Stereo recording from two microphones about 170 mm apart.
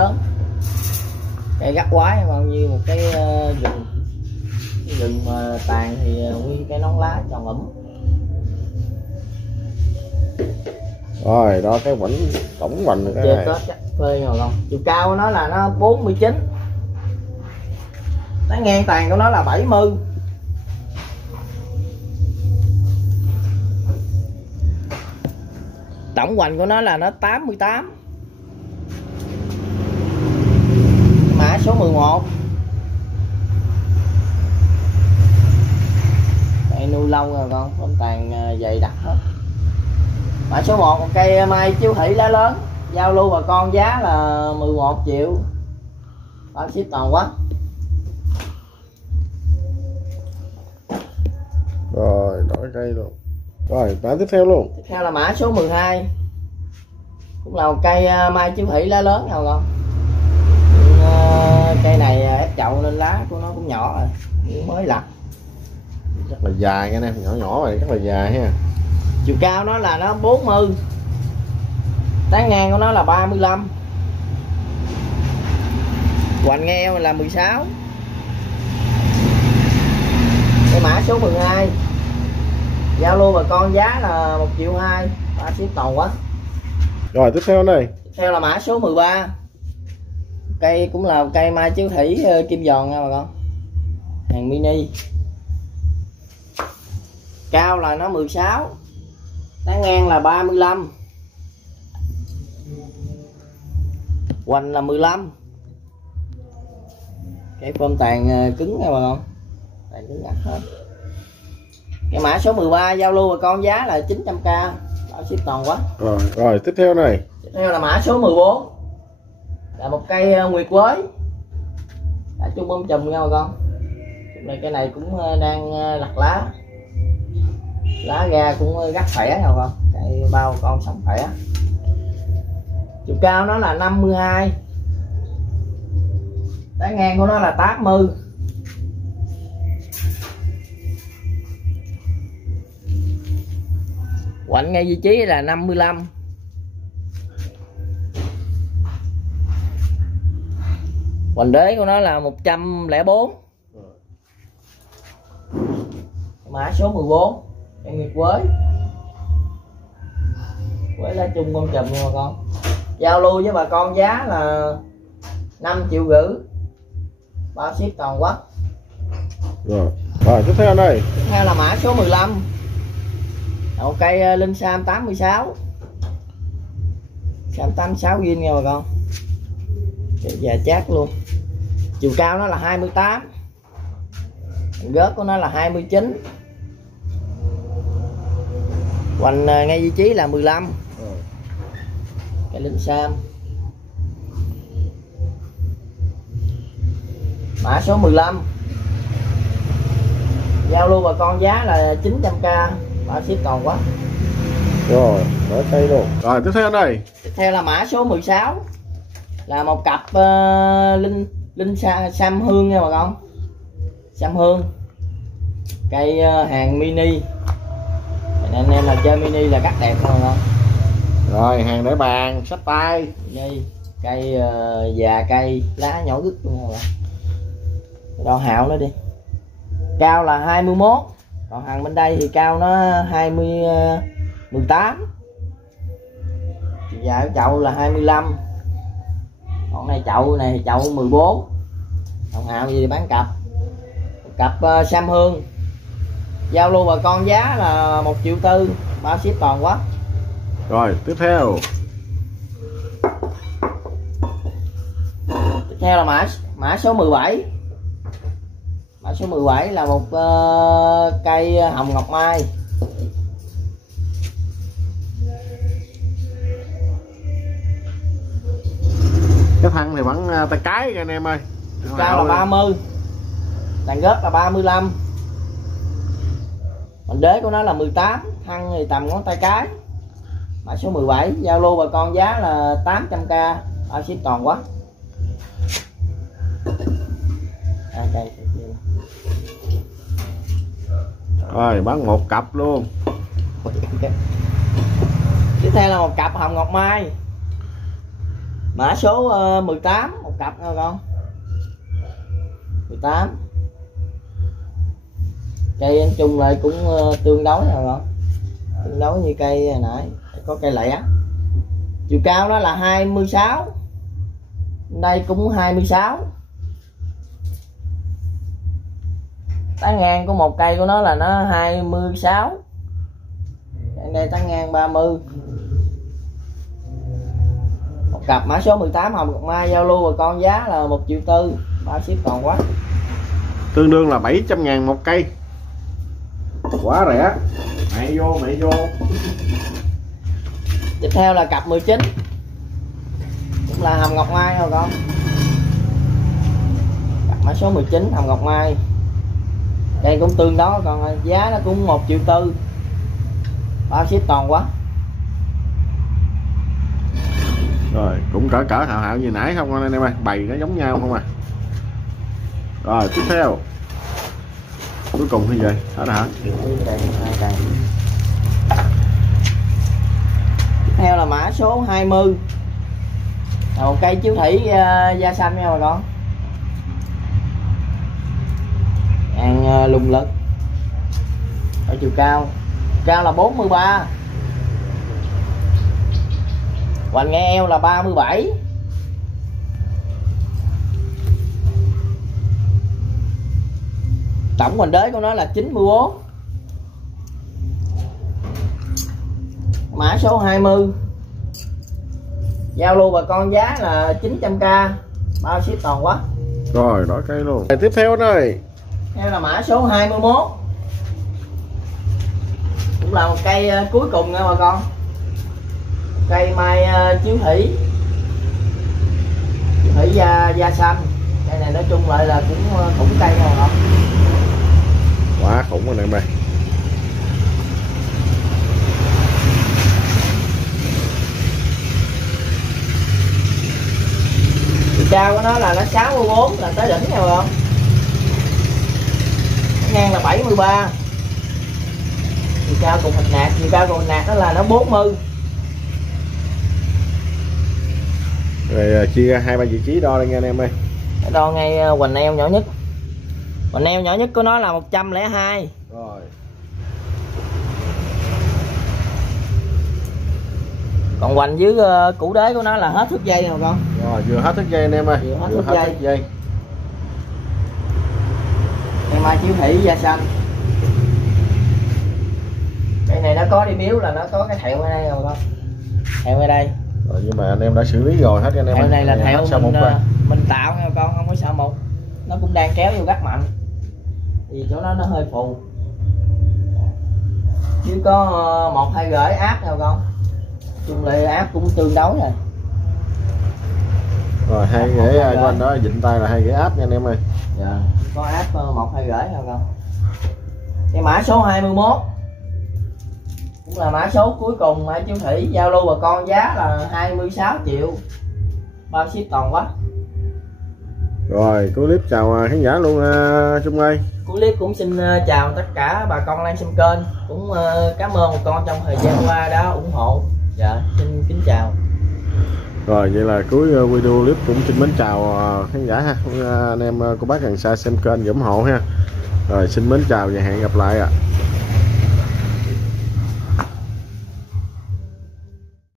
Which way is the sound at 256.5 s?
25° left (ahead or behind).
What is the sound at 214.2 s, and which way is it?
Speech, 35° left (ahead or behind).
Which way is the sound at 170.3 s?
Centre (ahead or behind).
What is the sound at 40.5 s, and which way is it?
Speech, 30° left (ahead or behind).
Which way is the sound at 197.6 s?
20° left (ahead or behind).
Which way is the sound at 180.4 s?
45° left (ahead or behind).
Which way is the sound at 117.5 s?
20° left (ahead or behind).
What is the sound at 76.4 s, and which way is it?
Speech, 55° left (ahead or behind).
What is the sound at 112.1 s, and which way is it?
Speech, 40° left (ahead or behind).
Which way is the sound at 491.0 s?
25° left (ahead or behind).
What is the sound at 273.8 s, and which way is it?
Speech, 30° left (ahead or behind).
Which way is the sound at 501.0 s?
20° left (ahead or behind).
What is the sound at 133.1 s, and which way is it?
Speech, 25° left (ahead or behind).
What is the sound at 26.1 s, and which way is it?
Speech, 50° left (ahead or behind).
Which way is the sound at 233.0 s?
35° left (ahead or behind).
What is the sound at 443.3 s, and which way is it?
Speech, centre (ahead or behind).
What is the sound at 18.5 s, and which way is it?
Speech, 5° left (ahead or behind).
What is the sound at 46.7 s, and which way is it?
Speech, 20° left (ahead or behind).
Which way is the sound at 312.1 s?
35° left (ahead or behind).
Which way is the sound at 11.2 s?
Centre (ahead or behind).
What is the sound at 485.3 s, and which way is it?
Speech, 20° left (ahead or behind).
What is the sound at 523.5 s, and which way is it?
Speech, 20° left (ahead or behind).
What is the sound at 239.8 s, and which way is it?
Speech, 15° left (ahead or behind).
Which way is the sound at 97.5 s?
40° left (ahead or behind).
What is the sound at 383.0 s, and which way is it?
Speech, 25° left (ahead or behind).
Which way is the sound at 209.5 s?
40° left (ahead or behind).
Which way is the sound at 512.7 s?
10° right (ahead or behind).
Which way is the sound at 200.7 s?
25° left (ahead or behind).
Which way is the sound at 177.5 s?
45° left (ahead or behind).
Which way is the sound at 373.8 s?
35° left (ahead or behind).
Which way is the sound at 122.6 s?
20° left (ahead or behind).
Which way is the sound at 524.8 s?
30° left (ahead or behind).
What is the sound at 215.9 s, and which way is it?
Speech, 35° left (ahead or behind).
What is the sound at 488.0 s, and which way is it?
Speech, 15° left (ahead or behind).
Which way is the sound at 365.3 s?
5° right (ahead or behind).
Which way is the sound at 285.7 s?
40° right (ahead or behind).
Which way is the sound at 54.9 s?
25° left (ahead or behind).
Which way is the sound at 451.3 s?
15° left (ahead or behind).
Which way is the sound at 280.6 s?
30° left (ahead or behind).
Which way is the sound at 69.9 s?
40° left (ahead or behind).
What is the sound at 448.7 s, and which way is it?
Speech, centre (ahead or behind).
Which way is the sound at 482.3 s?
30° left (ahead or behind).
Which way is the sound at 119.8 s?
25° left (ahead or behind).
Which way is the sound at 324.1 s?
30° left (ahead or behind).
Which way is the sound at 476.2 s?
40° left (ahead or behind).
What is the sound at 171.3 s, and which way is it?
Speech, 30° left (ahead or behind).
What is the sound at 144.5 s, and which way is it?
Speech, 65° left (ahead or behind).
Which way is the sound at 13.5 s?
20° left (ahead or behind).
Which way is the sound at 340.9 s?
35° left (ahead or behind).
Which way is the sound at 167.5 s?
15° left (ahead or behind).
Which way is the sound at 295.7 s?
35° left (ahead or behind).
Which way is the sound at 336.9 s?
10° right (ahead or behind).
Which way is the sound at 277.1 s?
30° left (ahead or behind).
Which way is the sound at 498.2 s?
25° left (ahead or behind).